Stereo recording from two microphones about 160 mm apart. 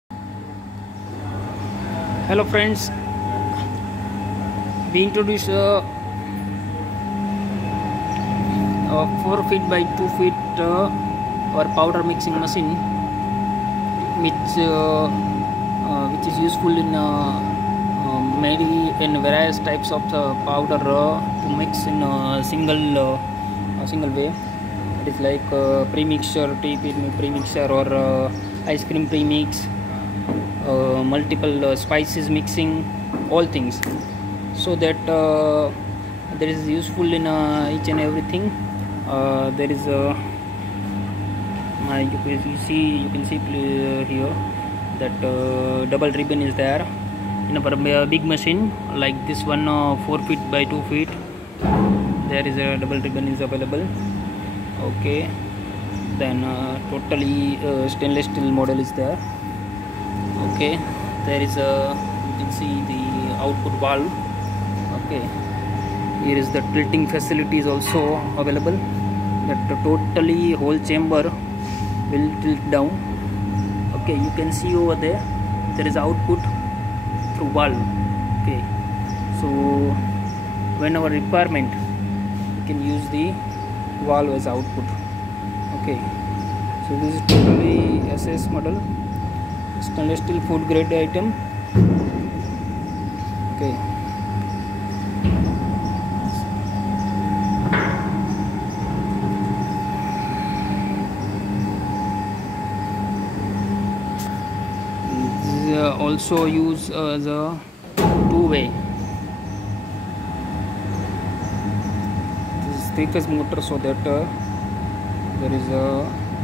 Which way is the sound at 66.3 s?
20° right (ahead or behind).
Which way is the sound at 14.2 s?
20° right (ahead or behind).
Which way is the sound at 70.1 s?
5° right (ahead or behind).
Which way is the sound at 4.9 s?
20° right (ahead or behind).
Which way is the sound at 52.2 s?
10° right (ahead or behind).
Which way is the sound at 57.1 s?
5° right (ahead or behind).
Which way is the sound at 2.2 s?
5° left (ahead or behind).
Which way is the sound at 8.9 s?
20° right (ahead or behind).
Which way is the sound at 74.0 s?
15° right (ahead or behind).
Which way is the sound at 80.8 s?
10° right (ahead or behind).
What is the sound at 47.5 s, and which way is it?
Speech, 10° left (ahead or behind).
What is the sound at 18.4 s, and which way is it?
Speech, 25° right (ahead or behind).